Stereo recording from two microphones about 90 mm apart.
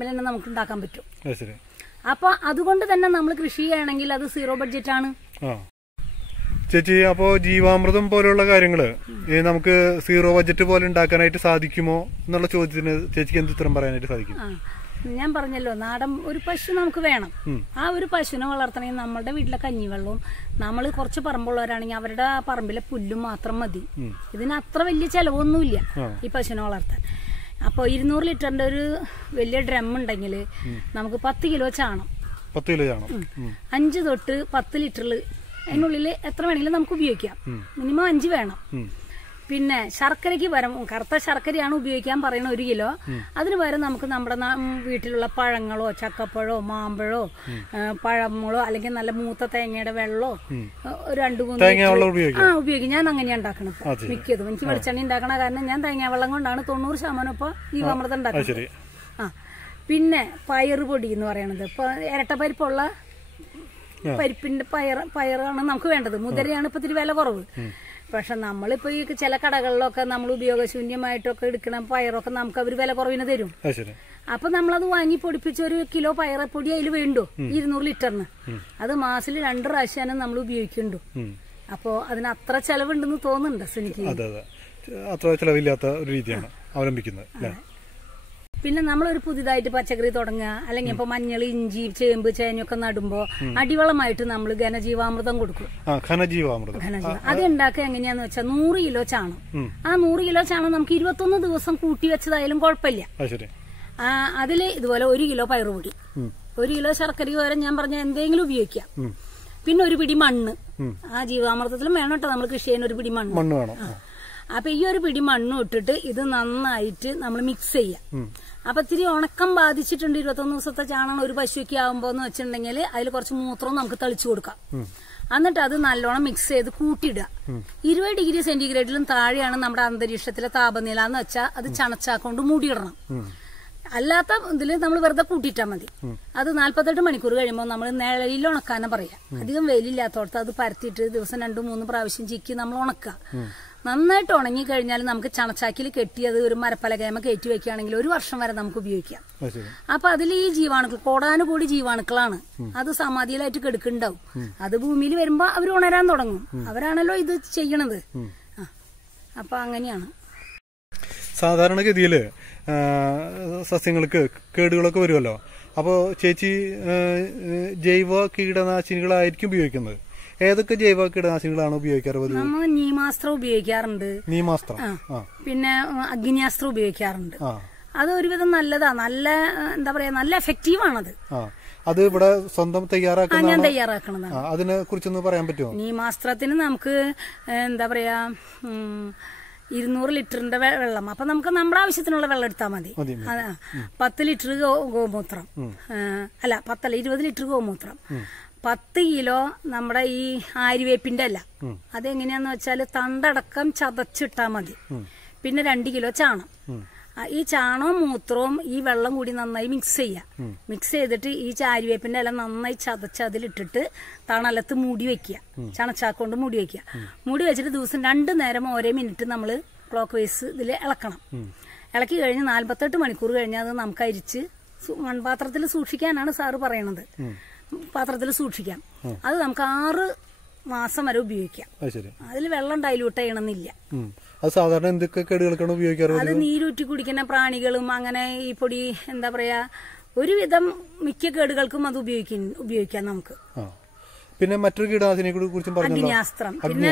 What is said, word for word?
തന്നെ നമുക്ക് ഉണ്ടാക്കാൻ പറ്റും. അപ്പൊ അതുകൊണ്ട് തന്നെ നമ്മൾ കൃഷി ചെയ്യണമെങ്കിൽ അത് സീറോ ബഡ്ജറ്റ് ആണ്. ചേച്ചി, അപ്പോ ജീവാമൃതം പോലുള്ള കാര്യങ്ങള് നമുക്ക് സീറോ ബഡ്ജറ്റ് പോലെ ഉണ്ടാക്കാനായിട്ട് സാധിക്കുമോ എന്നുള്ള ചോദ്യത്തിന് ചേച്ചിക്ക് എന്ത് ഉത്തരം പറയാനായിട്ട് സാധിക്കും? ഞാൻ പറഞ്ഞല്ലോ, നാടൻ ഒരു പശു നമുക്ക് വേണം. ആ ഒരു പശുവിനെ വളർത്തണമെങ്കിൽ നമ്മുടെ വീട്ടിലെ കഞ്ഞിവെള്ളവും, നമ്മൾ കുറച്ച് പറമ്പുള്ളവരാണെങ്കിൽ അവരുടെ പറമ്പിലെ പുല്ലും മാത്രം മതി. ഇതിന് അത്ര വലിയ ചെലവൊന്നുമില്ല ഈ പശുവിനെ വളർത്താൻ. അപ്പോൾ ഇരുന്നൂറ് ലിറ്ററിന്റെ ഒരു വലിയ ഡ്രം ഉണ്ടെങ്കിൽ നമുക്ക് പത്ത് കിലോ ചാണം, പത്ത് കിലോ ചാണം അഞ്ച് തൊട്ട് പത്ത് ലിറ്ററിൽ അതിനുള്ളിൽ എത്ര വേണമെങ്കിലും നമുക്ക് ഉപയോഗിക്കാം. മിനിമം അഞ്ച് വേണം. പിന്നെ ശർക്കരയ്ക്ക് പകരം കറുത്ത ശർക്കരയാണ് ഉപയോഗിക്കാൻ പറയുന്ന ഒരു കിലോ. അതിന് പകരം നമുക്ക് നമ്മുടെ വീട്ടിലുള്ള പഴങ്ങളോ ചക്കപ്പഴോ മാമ്പഴോ പഴങ്ങളോ അല്ലെങ്കിൽ നല്ല മൂത്ത തേങ്ങയുടെ വെള്ളമോ രണ്ടു മൂന്ന് ആ ഉപയോഗിക്കും. ഞാൻ അങ്ങനെയാണ് ഉണ്ടാക്കണം മിക്കതും. എനിക്ക് വെളിച്ചെണ്ണ ഉണ്ടാക്കണ കാരണം ഞാൻ തേങ്ങാ വെള്ളം കൊണ്ടാണ് തൊണ്ണൂറ് ശതമാനം ഇപ്പൊ ജീവാമൃതം ഉണ്ടാക്കുന്നത്. ആ പിന്നെ പയറ് പൊടി എന്ന് പറയണത് ഇപ്പൊ ഇരട്ടപ്പരിപ്പുള്ള പരിപ്പിന്റെ പയർ പയറാണ് നമുക്ക് വേണ്ടത്. മുതിരയാണ് ഇപ്പൊ ഇത്തിരി വില കുറവ്. പക്ഷെ നമ്മളിപ്പോ ഈ ചില കടകളിലൊക്കെ നമ്മൾ ഉപയോഗശൂന്യമായിട്ടൊക്കെ എടുക്കണ പയറൊക്കെ നമുക്ക് അവർ വില കുറവിന് തരും. അപ്പൊ നമ്മളത് വാങ്ങി പൊടിപ്പിച്ച ഒരു കിലോ പയറപ്പൊടി അതിൽ വേണ്ടു ഇരുന്നൂറ് ലിറ്ററിന്. അത് മാസത്തിൽ രണ്ട് പ്രാവശ്യമാണ് നമ്മൾ ഉപയോഗിക്കുന്നുണ്ടു. അപ്പോ അതിന് അത്ര ചെലവുണ്ടെന്ന് തോന്നുന്നുണ്ട് എനിക്ക്. അത്ര ചെലവില്ലാത്ത ഒരു രീതിയാണ് അവലംബിക്കുന്നത്. പിന്നെ നമ്മളൊരു പുതിയതായിട്ട് പച്ചക്കറി തുടങ്ങുക അല്ലെങ്കിൽ ഇപ്പൊ മഞ്ഞൾ ഇഞ്ചി ചേമ്പ് ചേനയൊക്കെ നടുമ്പോ അടിവളമായിട്ട് നമ്മൾ ഘനജീവാമൃതം കൊടുക്കും. ഘനജീവാമൃതം അത് ഉണ്ടാക്കുക എങ്ങനെയാന്ന് വെച്ചാൽ നൂറ് കിലോ ചാണം. ആ നൂറ് കിലോ ചാണം നമുക്ക് ഇരുപത്തൊന്ന് ദിവസം കൂട്ടി വെച്ചതായാലും കുഴപ്പമില്ല. അതില് ഇതുപോലെ ഒരു കിലോ പയറുപൊടി, ഒരു കിലോ ശർക്കര വരെ ഞാൻ പറഞ്ഞ എന്തെങ്കിലും ഉപയോഗിക്കാം. പിന്നെ ഒരു പിടി മണ്ണ്, ആ ജീവാമൃതത്തിലും വേണം കേട്ടോ നമ്മൾ കൃഷി ചെയ്യുന്ന ഒരു പിടി മണ്ണ് വേണം. അപ്പൊ ഈ ഒരു പിടി മണ്ണും ഇട്ടിട്ട് ഇത് നന്നായിട്ട് നമ്മൾ മിക്സ് ചെയ്യാം. അപ്പൊ ഇത്തിരി ഉണക്കം ബാധിച്ചിട്ടുണ്ട് ഇരുപത്തൊന്ന് ദിവസത്തെ ചാണകം ഒരു പശുക്ക് ആവുമ്പോന്ന് വെച്ചിട്ടുണ്ടെങ്കിൽ അതിൽ കുറച്ച് മൂത്രവും നമുക്ക് തളിച്ചു കൊടുക്കാം. എന്നിട്ട് അത് നല്ലോണം മിക്സ് ചെയ്ത് കൂട്ടിയിടുക. ഇരുപത് ഡിഗ്രി സെന്റിഗ്രേഡിലും താഴെയാണ് നമ്മുടെ അന്തരീക്ഷത്തിലെ താപനില എന്ന് വെച്ചാൽ അത് ചണച്ചാക്കൊണ്ട് മൂടിയിടണം. അല്ലാത്ത ഇതില് നമ്മൾ വെറുതെ കൂട്ടിയിട്ടാൽ മതി. അത് നാല്പത്തെട്ട് മണിക്കൂർ കഴിയുമ്പോൾ നമ്മൾ നിഴലിൽ ഉണക്കാനെ പറയാം. അധികം വെയിലില്ലാത്തോടത്ത് അത് പരത്തിയിട്ട് ദിവസം രണ്ടു മൂന്ന് പ്രാവശ്യം ചിക്കി നമ്മൾ ഉണക്കുക. നന്നായിട്ട് ഉണങ്ങി കഴിഞ്ഞാൽ നമുക്ക് ചണച്ചാക്കിൽ കെട്ടിയത് ഒരു മരപ്പലകേമ കയറ്റി വെക്കുകയാണെങ്കിൽ ഒരു വർഷം വരെ നമുക്ക് ഉപയോഗിക്കാം. അപ്പൊ അതിൽ ഈ ജീവാണുക്കൾ കോടാനുകൂടി ജീവാണുക്കളാണ്. അത് സമാധിയിലായിട്ട് കെടുക്കുന്നുണ്ടാവും. അത് ഭൂമിയിൽ വരുമ്പോ അവർ ഉണരാൻ തുടങ്ങും. അവരാണല്ലോ ഇത് ചെയ്യണത്. അപ്പൊ അങ്ങനെയാണ്. സാധാരണഗതിയില് സസ്യങ്ങൾക്ക് കേടുകളൊക്കെ വരുമല്ലോ. അപ്പോ ചേച്ചി ജൈവ കീടനാശിനികളായിരിക്കും ഉപയോഗിക്കുന്നത്. ഏതൊക്കെ ജൈവ കീടനാശിനികളാണ് ഉപയോഗിക്കാറുള്ളത്? നമ്മൾ നീമാസ്ത്രം ഉപയോഗിക്കാറുണ്ട്. നീമാസ്ത്രം പിന്നെ അഗ്നിയാസ്ത്രം ഉപയോഗിക്കാറുണ്ട്. അത് ഒരുവിധം നല്ലതാ. നല്ല എന്താ പറയാ നല്ല എഫക്റ്റീവ് ആണത്. അത് ഇവിടെ സ്വന്തം തയ്യാറാക്കുന്ന ഞാൻ തയ്യാറാക്കണതാണ്. അതിനെ കുറിച്ചൊന്ന് പറയാൻ പറ്റുമോ? നീമാസ്ത്രത്തിന് നമുക്ക് എന്താ പറയാ ഇരുന്നൂറ് ലിറ്ററിന്റെ വെള്ളം. അപ്പൊ നമുക്ക് നമ്മുടെ ആവശ്യത്തിനുള്ള വെള്ളം എടുത്താൽ മതി. പത്ത് ലിറ്റർ ഗോമൂത്രം അല്ല പത്തല്ല ഇരുപത് ലിറ്റർ ഗോമൂത്രം, പത്ത് കിലോ നമ്മുടെ ഈ ആര്യവേപ്പിന്റെ അല്ല, അതെങ്ങനെയാന്ന് വെച്ചാല് തണ്ടടക്കം ചതച്ചിട്ടാ മതി. പിന്നെ രണ്ട് കിലോ ചാണം. ഈ ചാണവും മൂത്രവും ഈ വെള്ളം കൂടി നന്നായി മിക്സ് ചെയ്യാം. മിക്സ് ചെയ്തിട്ട് ഈ ആര്യവേപ്പിന്റെ ഇല നന്നായി ചതച്ച് അതിലിട്ടിട്ട് തണലത്ത് മൂടി വെക്കുക. ചണച്ചാക്കൊണ്ട് മൂടി വെക്കുക. മൂടി വെച്ചിട്ട് ദിവസം രണ്ടു നേരം ഓരോ മിനിറ്റ് നമ്മൾ ക്ലോക്ക് വൈസ് ഇതിൽ ഇളക്കണം. ഇളക്കി കഴിഞ്ഞ് നാല്പത്തെട്ട് മണിക്കൂർ കഴിഞ്ഞാൽ അത് നമുക്ക് അരിച്ച് മൺപാത്രത്തിൽ സൂക്ഷിക്കാനാണ് സാറ് പറയണത്. പാത്രത്തിൽ സൂക്ഷിക്കാം. അത് നമുക്ക് ആറ് മാസം വരെ ഉപയോഗിക്കാം. അതിൽ വെള്ളം ഡൈല്യൂട്ട് ചെയ്യണമെന്നില്ല. സാധാരണ എന്തൊക്കെ കേടുകൾക്കാണ് ഉപയോഗിക്കാറ്? അത് നീരൂറ്റി കുടിക്കുന്ന പ്രാണികളും അങ്ങനെ ഈ പൊടി എന്താ പറയാ ഒരുവിധം മിക്ക കേടുകൾക്കും അത് ഉപയോഗിക്കാം ഉപയോഗിക്കാം നമുക്ക്. പിന്നെ മറ്റൊരു കീടനാശിനിയെ കുറിച്ചും അഗ്നിയാസ്ത്രം. പിന്നെ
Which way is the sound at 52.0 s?
Centre (ahead or behind).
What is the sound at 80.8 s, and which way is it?
Speech, 20° right (ahead or behind).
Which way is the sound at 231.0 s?
20° right (ahead or behind).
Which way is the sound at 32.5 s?
20° right (ahead or behind).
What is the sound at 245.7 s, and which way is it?
Speech, 20° right (ahead or behind).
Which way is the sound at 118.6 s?
20° left (ahead or behind).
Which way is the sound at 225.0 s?
15° right (ahead or behind).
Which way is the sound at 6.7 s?
20° right (ahead or behind).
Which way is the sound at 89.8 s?
20° right (ahead or behind).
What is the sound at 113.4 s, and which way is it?
A woman's voice, 5° right (ahead or behind).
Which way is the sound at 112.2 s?
20° left (ahead or behind).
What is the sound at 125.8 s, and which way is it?
A woman's voice, centre (ahead or behind).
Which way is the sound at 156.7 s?
5° right (ahead or behind).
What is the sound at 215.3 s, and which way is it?
Speech, 5° right (ahead or behind).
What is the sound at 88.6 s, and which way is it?
Speech, 25° right (ahead or behind).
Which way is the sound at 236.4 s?
20° right (ahead or behind).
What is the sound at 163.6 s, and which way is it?
Speech, 25° right (ahead or behind).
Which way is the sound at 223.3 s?
20° right (ahead or behind).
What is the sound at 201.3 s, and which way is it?
Speech, 5° right (ahead or behind).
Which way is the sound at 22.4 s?
5° right (ahead or behind).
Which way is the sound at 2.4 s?
15° right (ahead or behind).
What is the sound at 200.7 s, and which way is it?
Speech, 20° right (ahead or behind).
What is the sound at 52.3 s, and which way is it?
Speech, 25° right (ahead or behind).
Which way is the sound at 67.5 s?
20° right (ahead or behind).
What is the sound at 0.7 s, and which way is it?
Speech, 10° right (ahead or behind).